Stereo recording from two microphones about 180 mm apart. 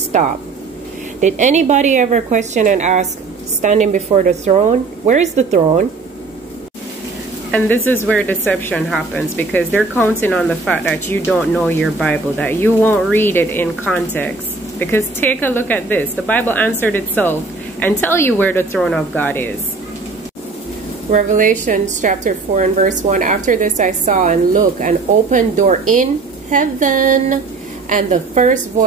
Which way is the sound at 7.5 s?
10° left (ahead or behind).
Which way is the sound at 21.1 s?
45° right (ahead or behind).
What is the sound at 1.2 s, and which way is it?
A woman's voice, 40° right (ahead or behind).